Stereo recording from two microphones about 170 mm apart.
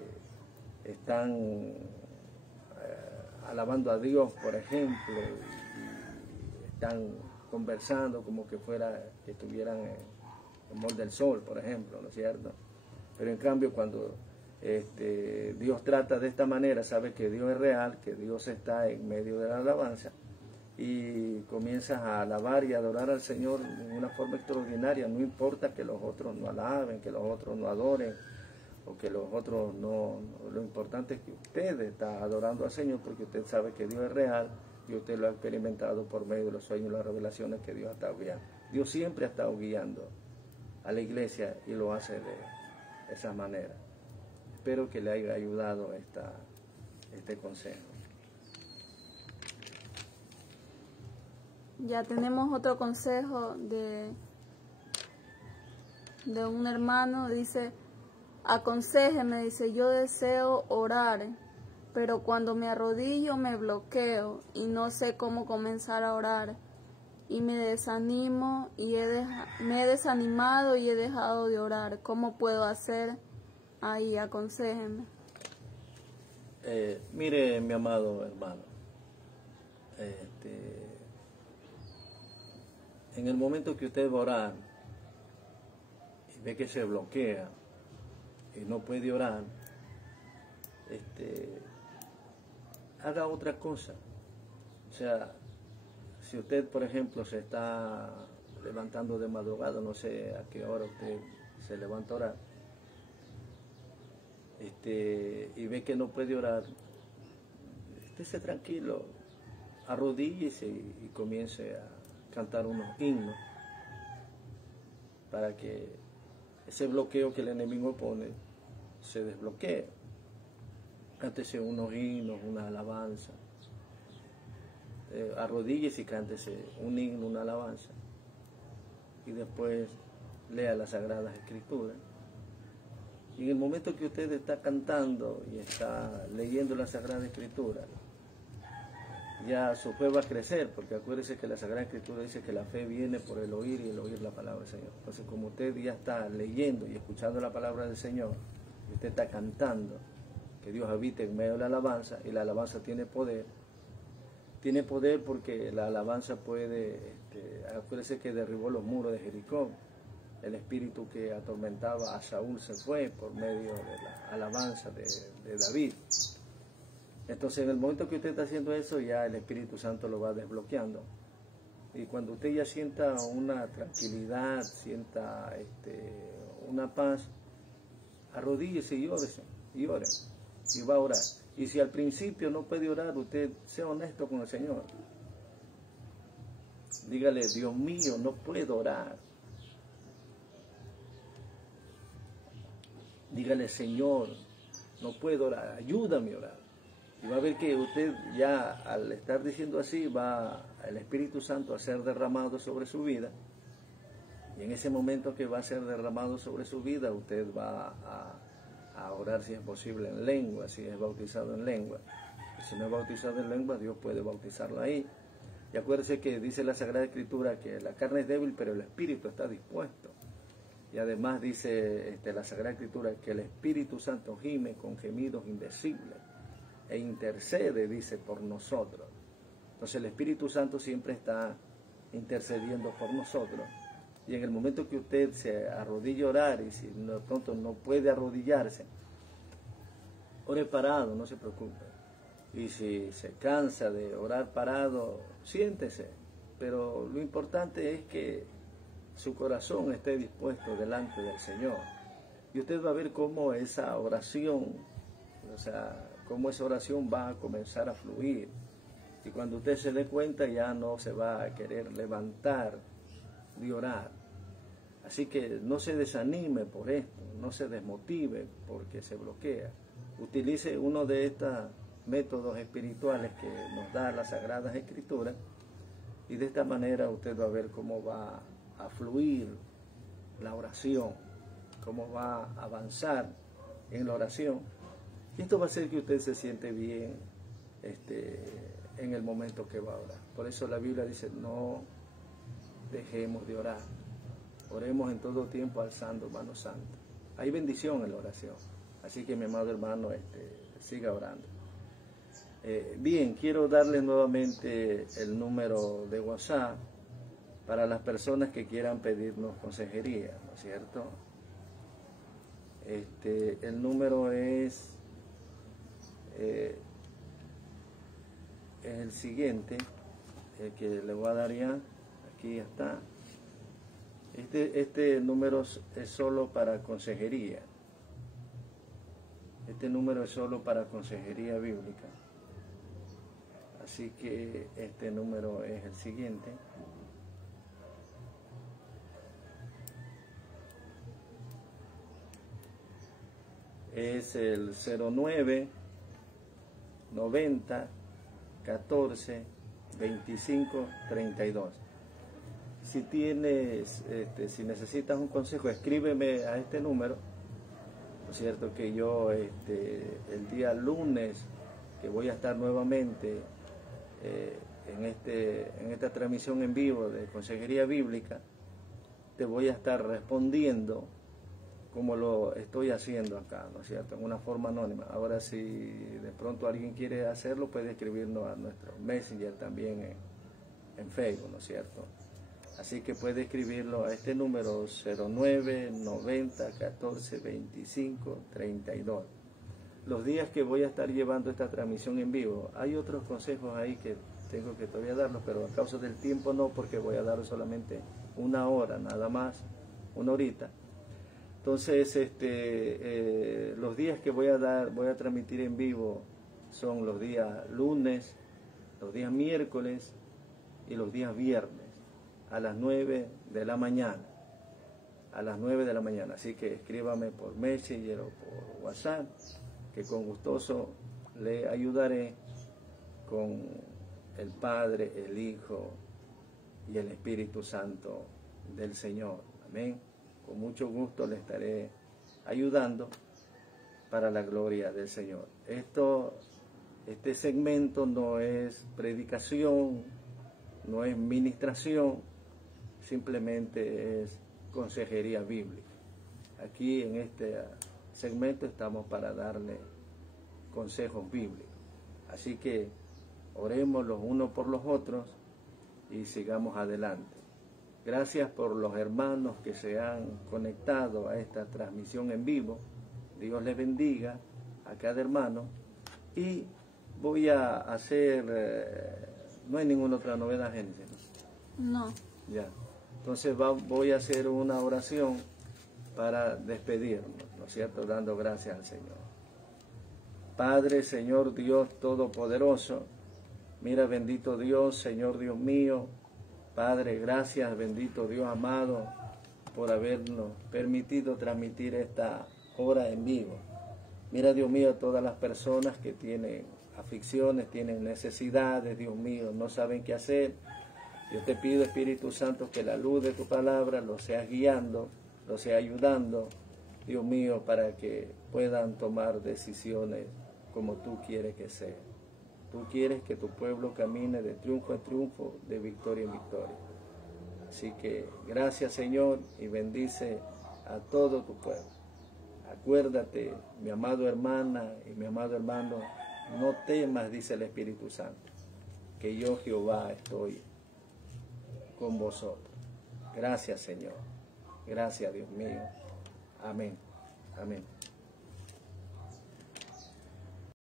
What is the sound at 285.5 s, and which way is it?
Speech, 10° right (ahead or behind).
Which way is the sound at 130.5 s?
10° right (ahead or behind).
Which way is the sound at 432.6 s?
10° right (ahead or behind).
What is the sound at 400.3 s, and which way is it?
A man's voice, 10° right (ahead or behind).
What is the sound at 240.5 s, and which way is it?
Speech, 10° right (ahead or behind).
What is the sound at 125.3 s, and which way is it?
Speech, 10° right (ahead or behind).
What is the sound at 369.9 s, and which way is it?
Speech, 10° right (ahead or behind).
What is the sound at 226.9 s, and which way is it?
Speech, 10° right (ahead or behind).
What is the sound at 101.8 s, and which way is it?
Speech, 5° right (ahead or behind).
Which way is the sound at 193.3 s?
10° right (ahead or behind).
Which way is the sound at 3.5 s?
10° right (ahead or behind).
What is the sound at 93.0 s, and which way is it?
Speech, 10° right (ahead or behind).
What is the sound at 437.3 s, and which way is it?
Speech, 10° right (ahead or behind).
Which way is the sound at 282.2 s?
5° right (ahead or behind).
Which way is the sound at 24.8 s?
10° right (ahead or behind).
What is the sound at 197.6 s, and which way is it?
Speech, 5° right (ahead or behind).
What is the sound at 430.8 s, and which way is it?
Speech, 10° right (ahead or behind).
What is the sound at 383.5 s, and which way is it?
A man's voice, 5° right (ahead or behind).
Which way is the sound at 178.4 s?
10° right (ahead or behind).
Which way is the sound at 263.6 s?
10° right (ahead or behind).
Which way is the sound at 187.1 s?
10° right (ahead or behind).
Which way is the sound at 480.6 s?
10° right (ahead or behind).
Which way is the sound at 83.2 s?
10° right (ahead or behind).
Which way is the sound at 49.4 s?
50° left (ahead or behind).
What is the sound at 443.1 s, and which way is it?
Speech, 10° right (ahead or behind).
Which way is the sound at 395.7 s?
10° right (ahead or behind).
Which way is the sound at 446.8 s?
10° right (ahead or behind).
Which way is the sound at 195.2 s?
10° right (ahead or behind).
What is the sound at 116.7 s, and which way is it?
Speech, 10° right (ahead or behind).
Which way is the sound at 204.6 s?
10° right (ahead or behind).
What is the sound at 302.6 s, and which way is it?
Speech, 5° right (ahead or behind).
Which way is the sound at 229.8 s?
10° right (ahead or behind).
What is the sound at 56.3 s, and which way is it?
A woman's voice, 20° left (ahead or behind).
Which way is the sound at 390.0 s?
10° right (ahead or behind).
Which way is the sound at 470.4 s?
10° right (ahead or behind).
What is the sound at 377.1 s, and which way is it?
A man's voice, 10° right (ahead or behind).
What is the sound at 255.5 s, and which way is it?
Speech, 10° right (ahead or behind).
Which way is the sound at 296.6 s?
10° right (ahead or behind).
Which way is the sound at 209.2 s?
10° right (ahead or behind).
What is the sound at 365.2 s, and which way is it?
Speech, 10° right (ahead or behind).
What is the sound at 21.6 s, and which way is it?
Speech, 10° right (ahead or behind).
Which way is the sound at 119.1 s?
10° right (ahead or behind).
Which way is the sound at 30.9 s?
5° right (ahead or behind).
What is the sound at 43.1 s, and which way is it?
Speech, 10° right (ahead or behind).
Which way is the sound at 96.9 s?
5° right (ahead or behind).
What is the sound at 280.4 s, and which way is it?
A man's voice, 10° right (ahead or behind).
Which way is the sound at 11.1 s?
10° right (ahead or behind).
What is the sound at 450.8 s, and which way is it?
Speech, 10° right (ahead or behind).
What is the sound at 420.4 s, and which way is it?
A man's voice, 10° right (ahead or behind).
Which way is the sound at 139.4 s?
10° right (ahead or behind).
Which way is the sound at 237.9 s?
10° right (ahead or behind).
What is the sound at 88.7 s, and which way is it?
A man's voice, 5° right (ahead or behind).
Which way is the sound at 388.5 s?
Centre (ahead or behind).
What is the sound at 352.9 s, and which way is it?
Speech, 10° right (ahead or behind).